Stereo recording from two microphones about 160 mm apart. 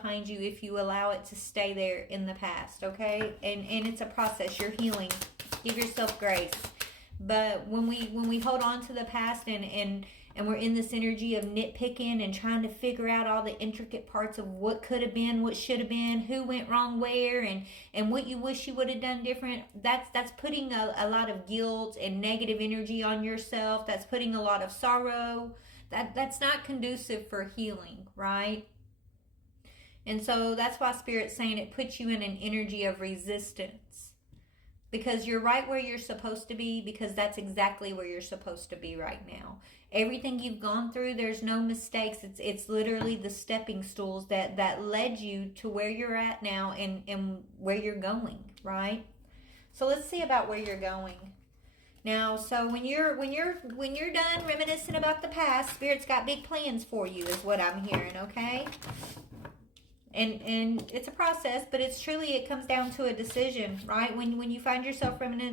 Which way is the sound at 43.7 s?
55° right (ahead or behind).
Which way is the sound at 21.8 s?
55° right (ahead or behind).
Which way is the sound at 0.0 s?
55° right (ahead or behind).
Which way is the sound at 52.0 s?
55° right (ahead or behind).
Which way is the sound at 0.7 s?
50° right (ahead or behind).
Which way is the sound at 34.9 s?
55° right (ahead or behind).